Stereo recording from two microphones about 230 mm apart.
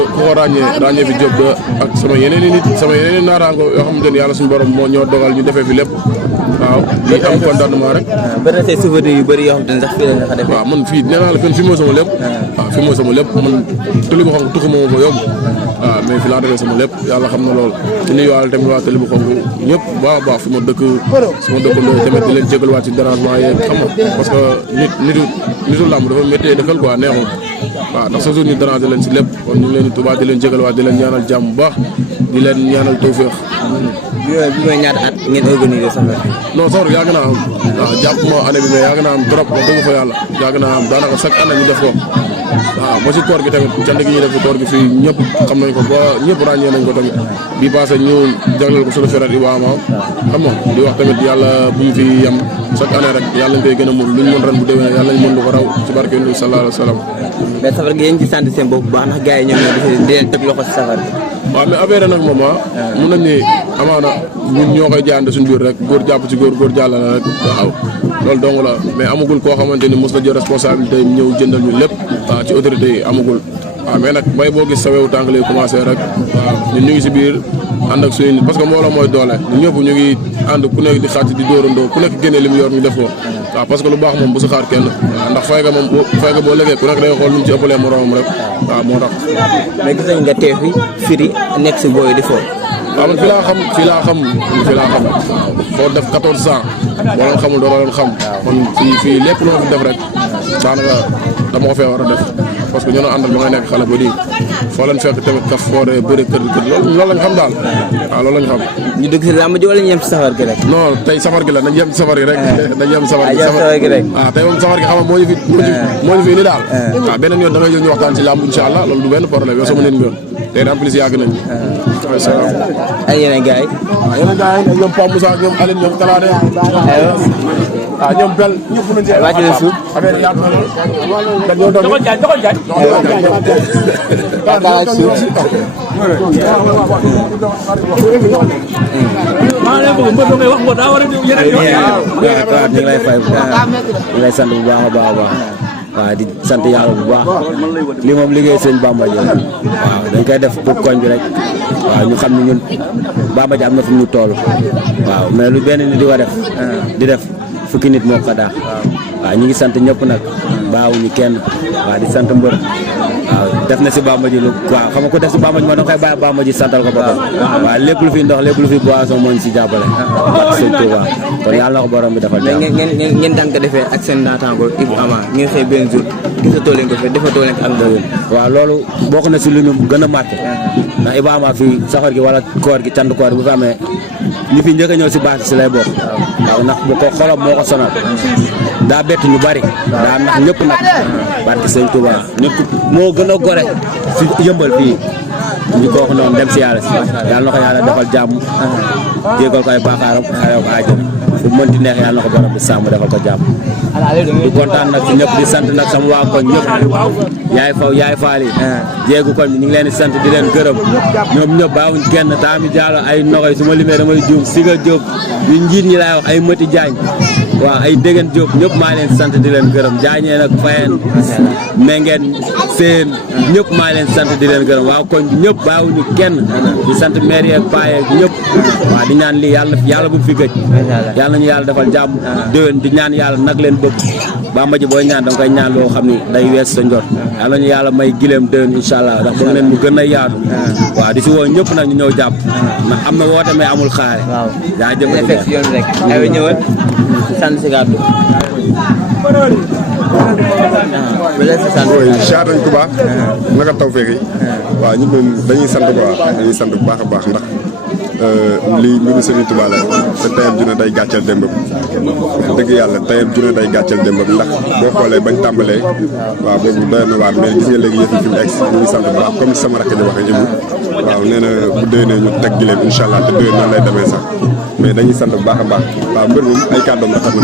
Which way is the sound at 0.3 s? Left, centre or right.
Right.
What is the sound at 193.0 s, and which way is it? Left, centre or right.
Speech, right.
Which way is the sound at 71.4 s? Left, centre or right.
Right.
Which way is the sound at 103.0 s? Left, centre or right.
Right.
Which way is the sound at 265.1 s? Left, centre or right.
Right.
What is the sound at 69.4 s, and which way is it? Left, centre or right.
A man's voice, right.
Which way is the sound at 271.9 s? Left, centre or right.
Right.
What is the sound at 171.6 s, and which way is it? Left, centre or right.
A man's voice, right.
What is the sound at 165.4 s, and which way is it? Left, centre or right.
A man's voice, right.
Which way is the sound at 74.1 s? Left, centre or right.
Right.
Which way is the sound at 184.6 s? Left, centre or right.
Right.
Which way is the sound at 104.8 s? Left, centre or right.
Right.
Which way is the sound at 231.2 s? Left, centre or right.
Right.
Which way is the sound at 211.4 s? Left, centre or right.
Right.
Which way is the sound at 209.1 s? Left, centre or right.
Right.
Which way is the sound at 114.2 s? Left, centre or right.
Right.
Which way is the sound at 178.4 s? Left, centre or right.
Right.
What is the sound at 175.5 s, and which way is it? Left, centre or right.
Speech, right.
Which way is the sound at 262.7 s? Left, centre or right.
Right.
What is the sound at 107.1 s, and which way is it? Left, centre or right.
A man's voice, right.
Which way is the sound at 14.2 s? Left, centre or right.
Right.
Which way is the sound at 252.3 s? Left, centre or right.
Right.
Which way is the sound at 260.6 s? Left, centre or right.
Right.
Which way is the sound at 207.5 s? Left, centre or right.
Right.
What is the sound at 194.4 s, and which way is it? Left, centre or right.
Speech, right.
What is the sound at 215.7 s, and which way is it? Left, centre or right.
A man's voice, right.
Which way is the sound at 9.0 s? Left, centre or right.
Right.